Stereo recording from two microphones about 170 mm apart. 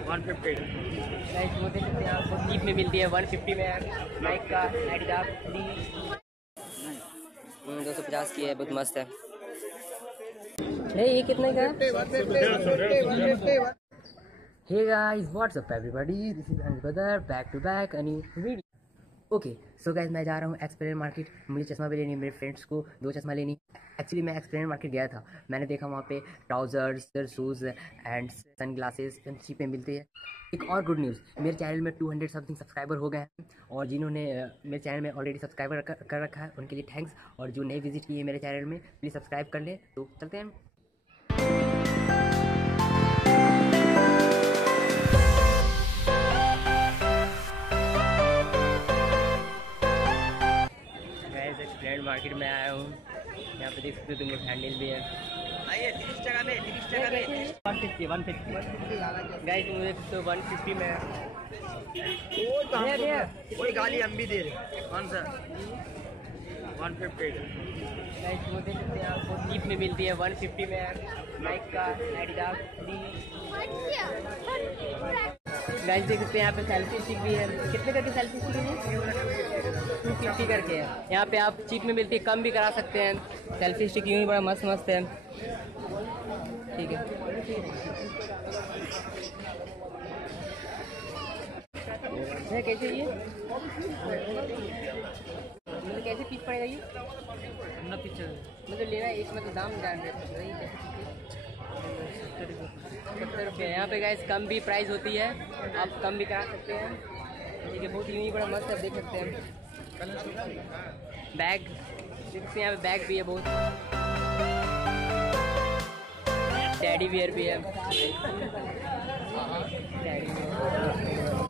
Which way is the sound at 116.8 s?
15° right (ahead or behind).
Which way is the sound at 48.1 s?
Centre (ahead or behind).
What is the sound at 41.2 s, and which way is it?
Music, centre (ahead or behind).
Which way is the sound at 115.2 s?
Centre (ahead or behind).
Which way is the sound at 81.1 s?
15° right (ahead or behind).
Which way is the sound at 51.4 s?
20° right (ahead or behind).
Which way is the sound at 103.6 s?
10° right (ahead or behind).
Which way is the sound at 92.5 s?
15° right (ahead or behind).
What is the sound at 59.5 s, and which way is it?
Speech, 15° right (ahead or behind).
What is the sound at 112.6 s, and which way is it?
Speech, 15° right (ahead or behind).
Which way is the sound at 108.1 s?
20° right (ahead or behind).